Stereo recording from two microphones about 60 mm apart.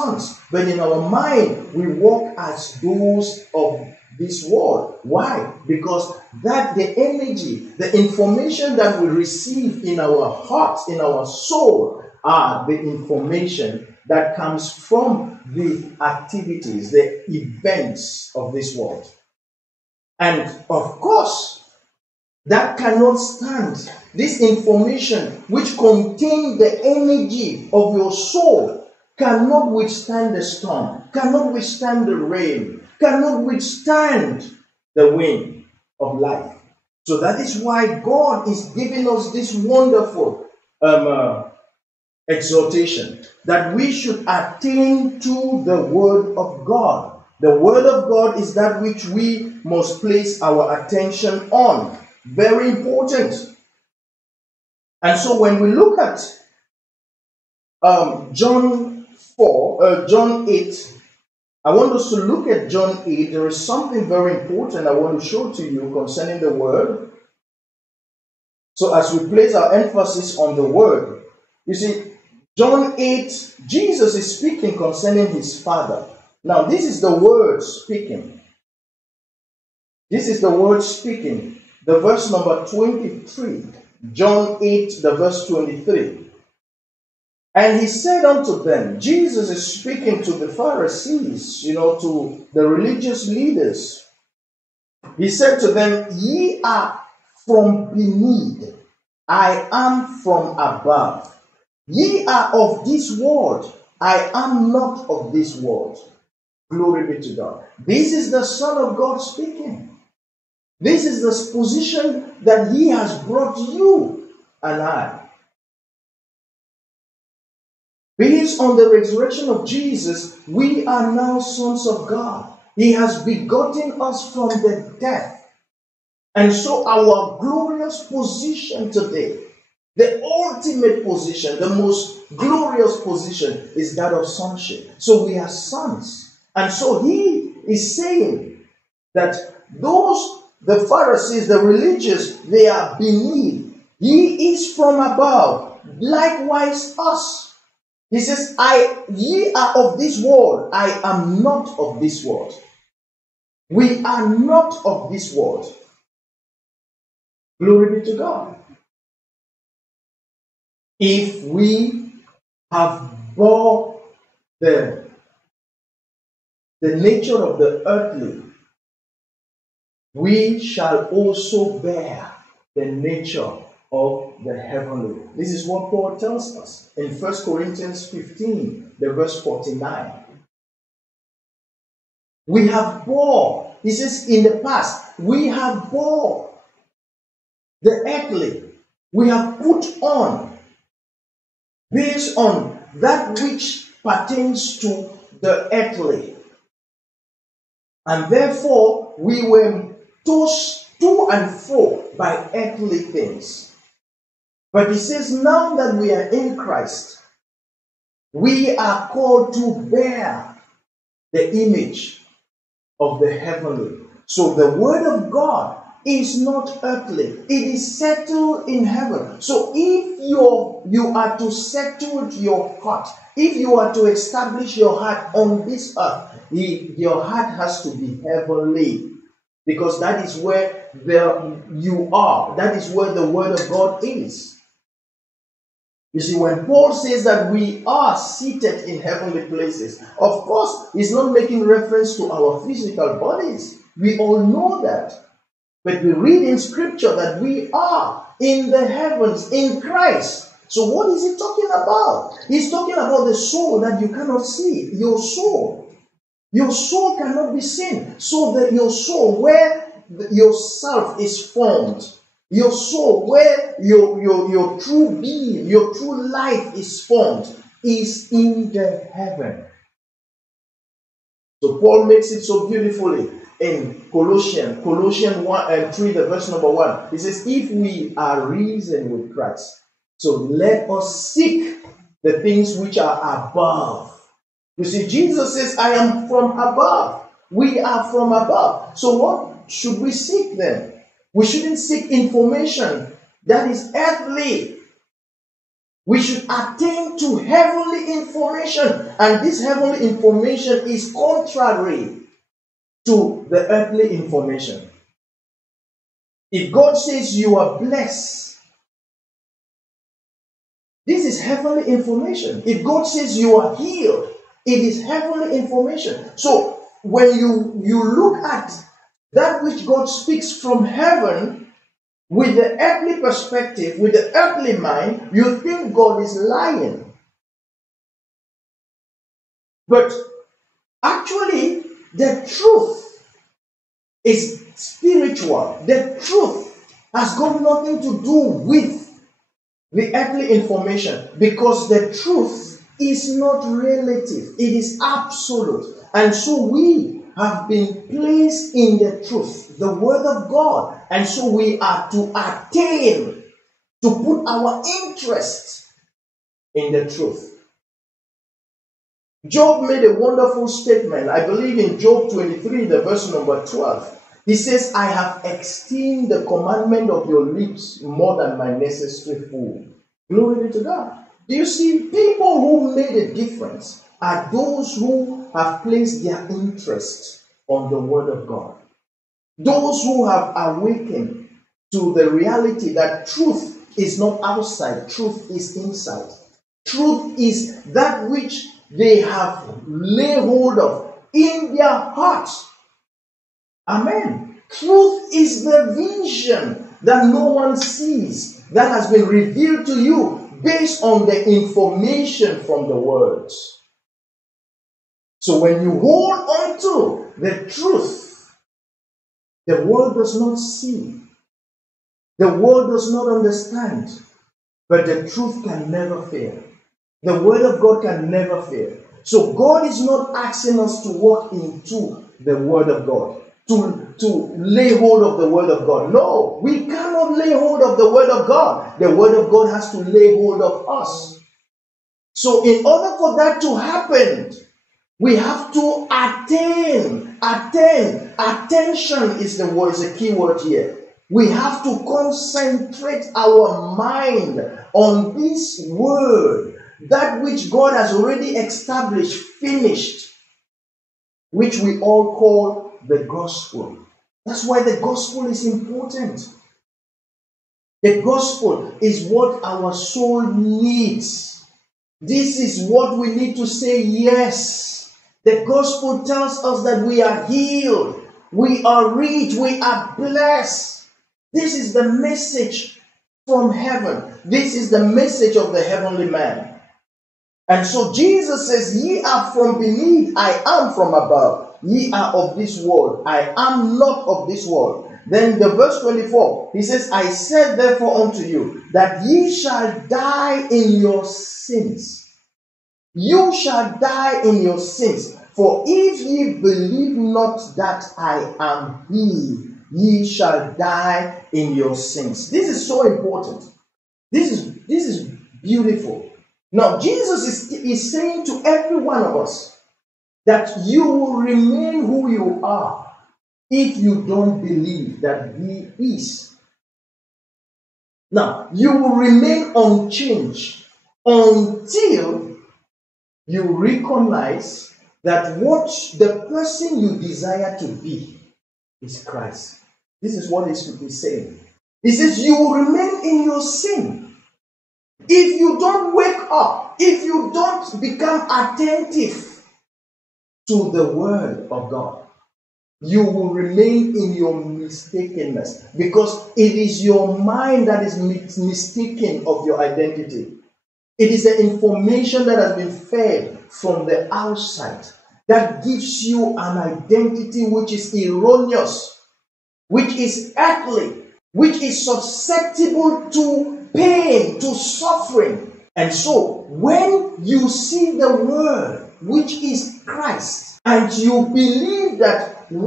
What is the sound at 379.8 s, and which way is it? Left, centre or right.
Speech, centre.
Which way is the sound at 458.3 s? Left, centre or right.
Centre.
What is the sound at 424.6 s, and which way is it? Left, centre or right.
Speech, centre.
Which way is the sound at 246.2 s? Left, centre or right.
Centre.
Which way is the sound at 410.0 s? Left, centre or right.
Centre.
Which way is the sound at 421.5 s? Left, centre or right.
Left.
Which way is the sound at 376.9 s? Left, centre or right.
Centre.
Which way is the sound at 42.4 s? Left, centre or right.
Centre.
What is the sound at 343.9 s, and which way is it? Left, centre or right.
A man's voice, centre.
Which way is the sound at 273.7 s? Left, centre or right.
Left.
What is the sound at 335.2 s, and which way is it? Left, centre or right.
A man's voice, centre.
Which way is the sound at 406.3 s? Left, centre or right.
Centre.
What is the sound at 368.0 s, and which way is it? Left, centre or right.
Speech, left.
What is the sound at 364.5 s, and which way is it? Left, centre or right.
Speech, centre.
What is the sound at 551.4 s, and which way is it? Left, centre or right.
A woman's voice, centre.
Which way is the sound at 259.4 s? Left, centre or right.
Centre.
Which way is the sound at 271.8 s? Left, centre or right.
Centre.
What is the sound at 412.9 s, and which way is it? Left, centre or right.
Speech, centre.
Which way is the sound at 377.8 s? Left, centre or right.
Left.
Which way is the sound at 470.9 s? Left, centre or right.
Left.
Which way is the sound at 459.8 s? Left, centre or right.
Centre.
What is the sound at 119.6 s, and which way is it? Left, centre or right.
Speech, centre.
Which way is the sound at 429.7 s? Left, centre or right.
Centre.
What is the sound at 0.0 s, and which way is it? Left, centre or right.
Speech, centre.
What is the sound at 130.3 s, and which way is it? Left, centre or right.
Speech, centre.